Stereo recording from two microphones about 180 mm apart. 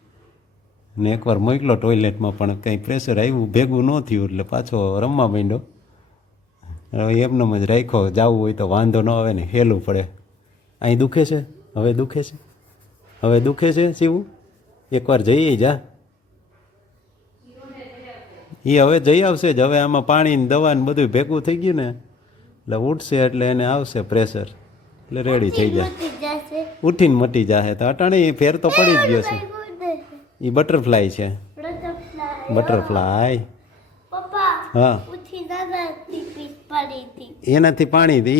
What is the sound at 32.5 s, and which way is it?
Speech, 40° left (ahead or behind).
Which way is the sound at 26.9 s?
35° left (ahead or behind).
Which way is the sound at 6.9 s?
40° left (ahead or behind).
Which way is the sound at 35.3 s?
5° right (ahead or behind).